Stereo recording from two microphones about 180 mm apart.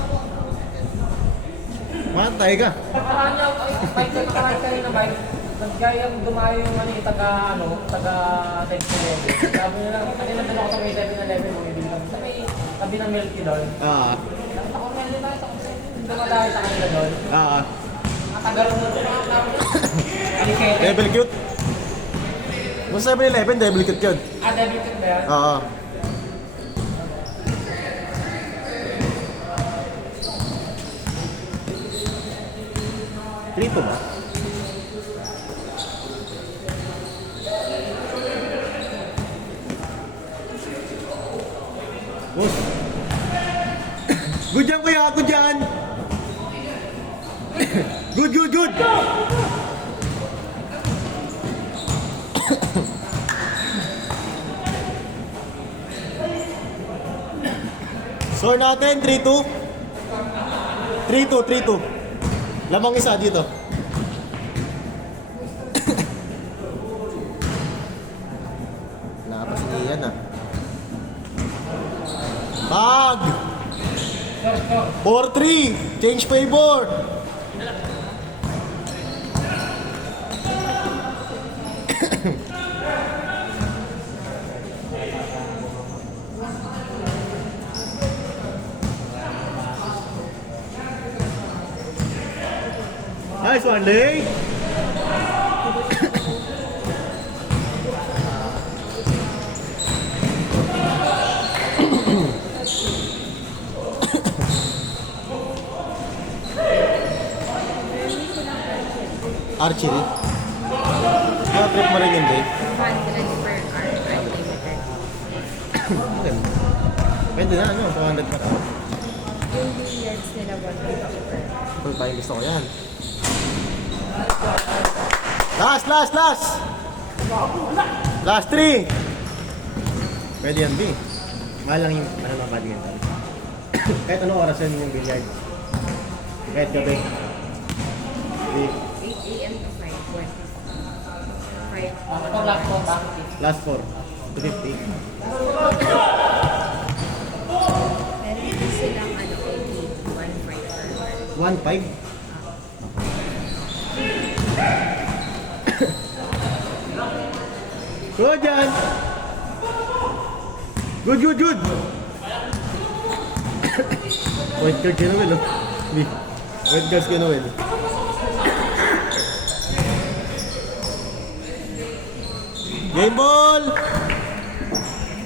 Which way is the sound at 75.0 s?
30° left (ahead or behind).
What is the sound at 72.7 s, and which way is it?
Basketball bounce, 30° left (ahead or behind).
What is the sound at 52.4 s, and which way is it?
Cough, 30° left (ahead or behind).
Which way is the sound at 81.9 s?
45° right (ahead or behind).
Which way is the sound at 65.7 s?
35° left (ahead or behind).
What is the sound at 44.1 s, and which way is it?
Speech, 65° right (ahead or behind).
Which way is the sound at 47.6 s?
60° right (ahead or behind).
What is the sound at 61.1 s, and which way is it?
A man's voice, 35° left (ahead or behind).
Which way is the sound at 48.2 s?
50° right (ahead or behind).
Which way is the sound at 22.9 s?
20° left (ahead or behind).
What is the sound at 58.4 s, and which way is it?
A man's voice, 35° left (ahead or behind).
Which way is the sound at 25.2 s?
20° left (ahead or behind).